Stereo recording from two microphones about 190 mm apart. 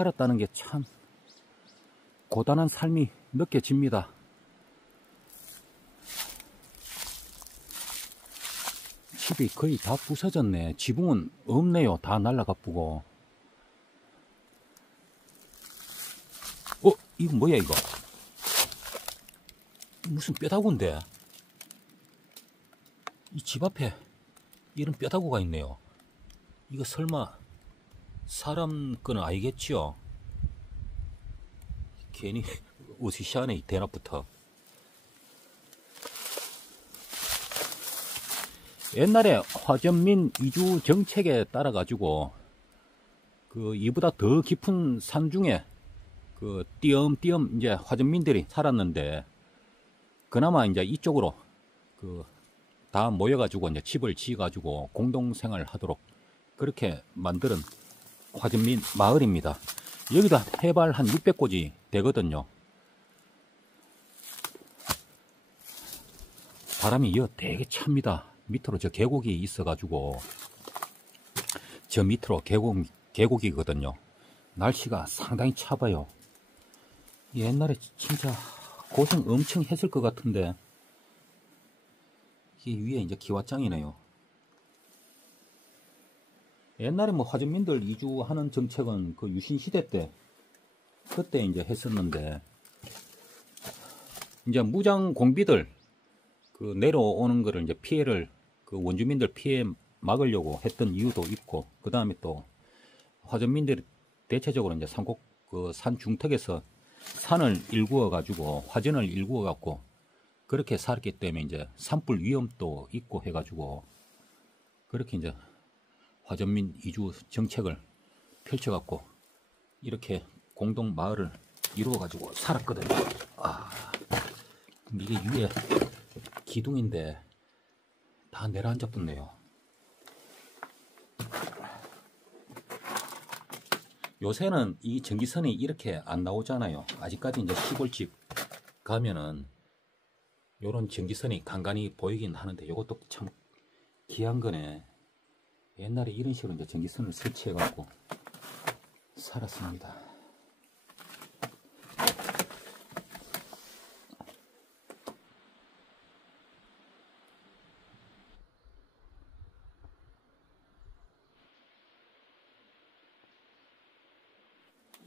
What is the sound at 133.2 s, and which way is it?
Speech, centre (ahead or behind).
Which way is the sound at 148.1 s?
Centre (ahead or behind).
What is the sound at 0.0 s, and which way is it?
Speech, 10° left (ahead or behind).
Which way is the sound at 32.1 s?
Centre (ahead or behind).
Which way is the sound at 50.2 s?
5° left (ahead or behind).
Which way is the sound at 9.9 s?
Centre (ahead or behind).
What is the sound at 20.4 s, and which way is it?
Speech, centre (ahead or behind).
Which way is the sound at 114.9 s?
5° left (ahead or behind).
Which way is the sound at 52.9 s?
Centre (ahead or behind).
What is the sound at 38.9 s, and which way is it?
Speech, 5° left (ahead or behind).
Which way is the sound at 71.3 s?
Centre (ahead or behind).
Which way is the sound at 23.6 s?
Centre (ahead or behind).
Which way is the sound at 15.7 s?
20° left (ahead or behind).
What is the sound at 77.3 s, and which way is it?
Speech, 5° left (ahead or behind).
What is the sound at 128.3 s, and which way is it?
Speech, 5° right (ahead or behind).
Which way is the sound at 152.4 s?
10° left (ahead or behind).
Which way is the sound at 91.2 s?
20° left (ahead or behind).